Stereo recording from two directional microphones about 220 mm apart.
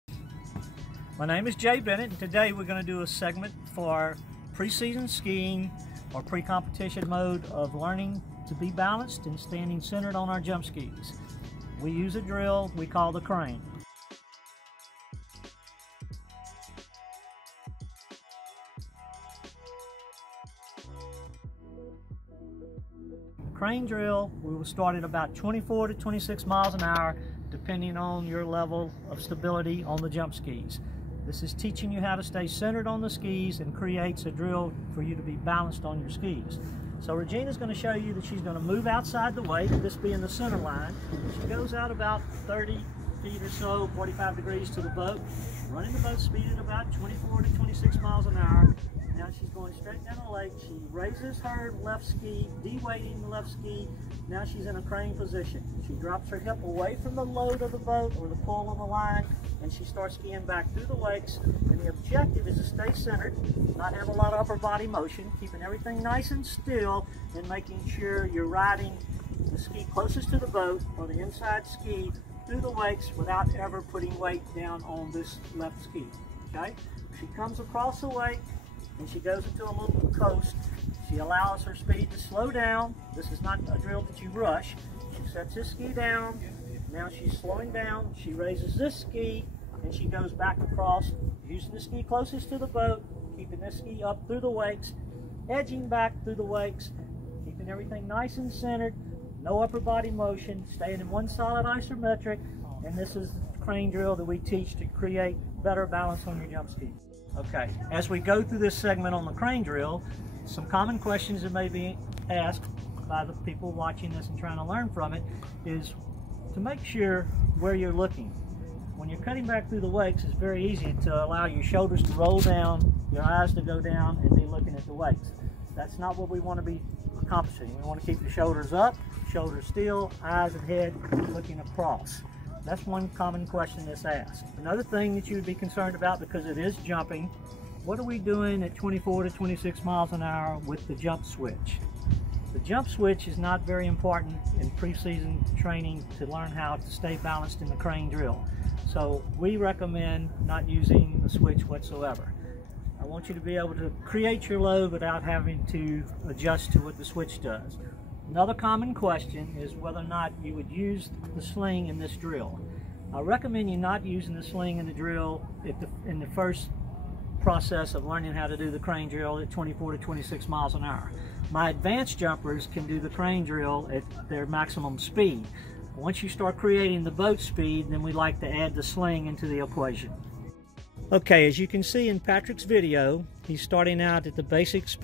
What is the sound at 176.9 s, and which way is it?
Speech, 15° right (ahead or behind).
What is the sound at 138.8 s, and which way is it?
Speech, centre (ahead or behind).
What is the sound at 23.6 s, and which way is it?
Speech, centre (ahead or behind).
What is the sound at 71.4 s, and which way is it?
Speech, centre (ahead or behind).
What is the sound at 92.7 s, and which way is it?
Speech, 5° right (ahead or behind).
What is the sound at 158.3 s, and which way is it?
Speech, 5° right (ahead or behind).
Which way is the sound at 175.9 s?
Centre (ahead or behind).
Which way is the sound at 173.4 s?
15° right (ahead or behind).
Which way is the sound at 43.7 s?
15° right (ahead or behind).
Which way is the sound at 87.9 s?
Centre (ahead or behind).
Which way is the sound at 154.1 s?
10° right (ahead or behind).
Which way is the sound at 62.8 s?
Centre (ahead or behind).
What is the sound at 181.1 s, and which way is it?
Speech, 45° left (ahead or behind).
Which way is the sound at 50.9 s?
5° right (ahead or behind).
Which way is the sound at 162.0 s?
5° right (ahead or behind).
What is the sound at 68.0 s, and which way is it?
Speech, centre (ahead or behind).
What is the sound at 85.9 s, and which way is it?
Speech, 5° right (ahead or behind).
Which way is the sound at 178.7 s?
5° right (ahead or behind).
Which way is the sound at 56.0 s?
5° right (ahead or behind).